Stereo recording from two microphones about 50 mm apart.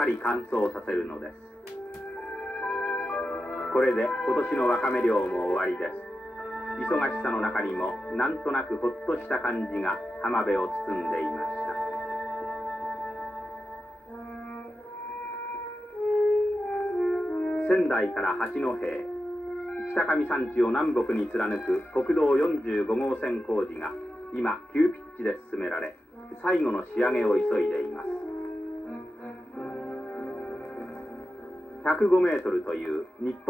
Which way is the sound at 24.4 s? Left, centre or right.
Left.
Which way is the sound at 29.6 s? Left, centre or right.
Centre.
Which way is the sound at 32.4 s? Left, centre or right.
Centre.